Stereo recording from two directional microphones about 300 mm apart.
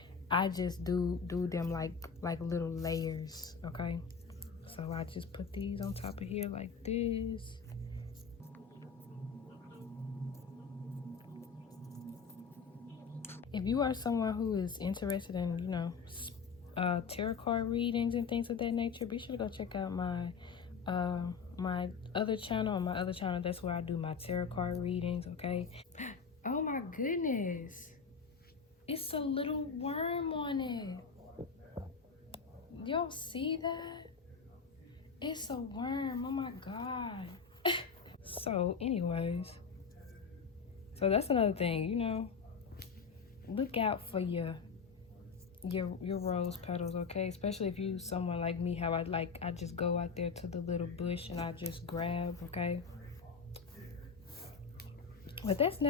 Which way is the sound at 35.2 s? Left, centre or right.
Centre.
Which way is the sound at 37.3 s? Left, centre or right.
Centre.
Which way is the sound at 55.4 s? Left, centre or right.
Centre.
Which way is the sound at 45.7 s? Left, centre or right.
Centre.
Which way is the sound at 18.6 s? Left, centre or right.
Centre.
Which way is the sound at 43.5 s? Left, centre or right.
Centre.